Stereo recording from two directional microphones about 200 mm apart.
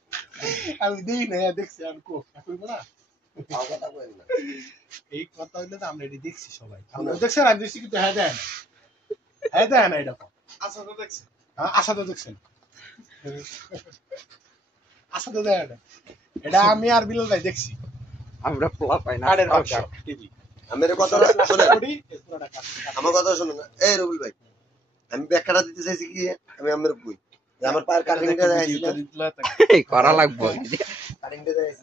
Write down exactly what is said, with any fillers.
আমি দিই না দেখছি আমি কো কইবো না পাওয়া না বল না এই কথা হলো তো আমরা এটি দেখছি সবাই আমরা দেখছেন আমি দেখছি কিন্তু হ্যাঁ দেন হ্যাঁ দেন এটা আশা তো দেখছেন হ্যাঁ আশা তো দেখছেন আশা তো দেন এটা আমি আর বিলাল ভাই দেখছি আমরা পোলা পাই না আরে টিভি আমার কথা শুনুন আমার কথা শুনুন এই রবিল ভাই আমি ব্যাখ্যাটা দিতে চাইছি কি আমি আমার কই আমার পায়ের কাটিংটা দেখাইছি এই করা লাগবে কাটিংটা দেখাইছি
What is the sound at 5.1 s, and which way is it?
Speech, 15° left (ahead or behind).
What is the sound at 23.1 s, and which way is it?
A man's voice, 15° left (ahead or behind).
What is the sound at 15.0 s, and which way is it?
Speech, 5° left (ahead or behind).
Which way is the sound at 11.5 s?
15° left (ahead or behind).